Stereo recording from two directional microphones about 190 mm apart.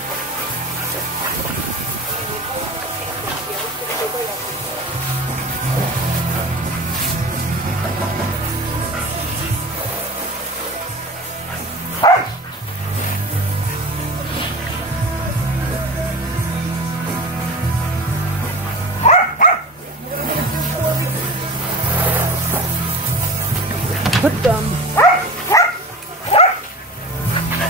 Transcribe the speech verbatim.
Put them.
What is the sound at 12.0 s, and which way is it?
Dog, 20° left (ahead or behind).